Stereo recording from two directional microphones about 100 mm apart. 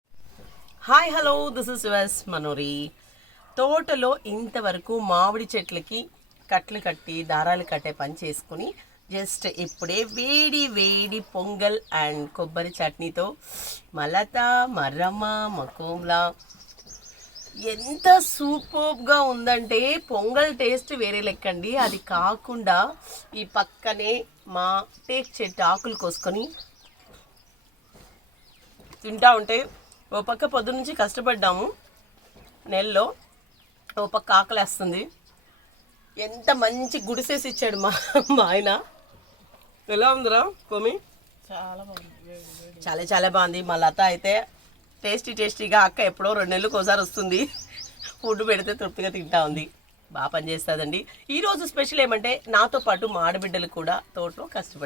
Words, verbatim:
Hi hello this is yours Manori. తోటలో ఇంతవరకు మామిడి చెట్లకి కట్లు కట్టి దారాలు కట్టే పని చేసుకుని జస్ట్ ఇప్పుడే వేడి వేడి పొంగల్ అండ్ కొబ్బరి చట్నీతో మలత మర్రమ్మ మకోమ్లా ఎంత సూపర్గా ఉందంటే పొంగల్ టేస్ట్ వేరే లెక్కండి. అది కాకుండా ఈ పక్కనే మా టేక్ చెట్టు ఆకులు కోసుకొని తింటా ఉంటే ఓ పక్క పొద్దు నుంచి కష్టపడ్డాము నెలలో, ఓ పక్క ఆకలేస్తుంది. ఎంత మంచి గుడిసేసి ఇచ్చాడు మా మా ఆయన. ఎలా ఉందిరా కోమి? చాలా బాగుంది, చాలా చాలా బాగుంది. మా లత అయితే టేస్టీ టేస్టీగా అక్క ఎప్పుడో రెండు నెలలకు ఒకసారి వస్తుంది, ఫుడ్ పెడితే తృప్తిగా తింటా ఉంది. బాగా పనిచేస్తుందండి. ఈరోజు స్పెషల్ ఏమంటే నాతో పాటు మా ఆడబిడ్డలు కూడా తోటలో కష్టపడి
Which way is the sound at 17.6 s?
15° left (ahead or behind).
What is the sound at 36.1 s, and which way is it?
Speech, 25° left (ahead or behind).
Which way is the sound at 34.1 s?
25° left (ahead or behind).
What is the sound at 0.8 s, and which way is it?
Speech, 25° left (ahead or behind).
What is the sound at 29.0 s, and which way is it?
Speech, 25° left (ahead or behind).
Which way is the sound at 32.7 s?
20° left (ahead or behind).